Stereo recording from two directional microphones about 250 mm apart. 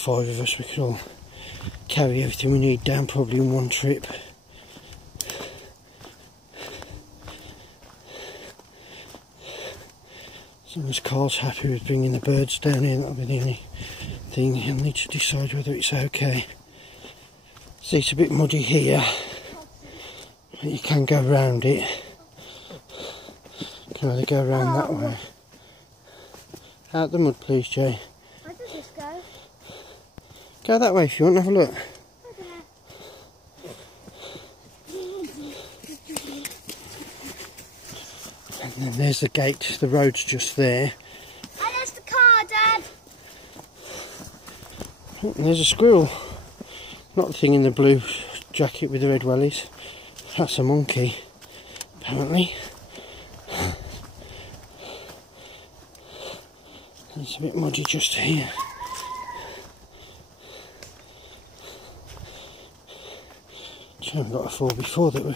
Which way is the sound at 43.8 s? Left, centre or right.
Left.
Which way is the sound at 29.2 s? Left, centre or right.
Centre.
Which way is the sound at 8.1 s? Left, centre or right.
Left.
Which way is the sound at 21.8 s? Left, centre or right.
Centre.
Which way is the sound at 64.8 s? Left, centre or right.
Left.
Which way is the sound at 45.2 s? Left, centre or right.
Left.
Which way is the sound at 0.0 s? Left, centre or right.
Left.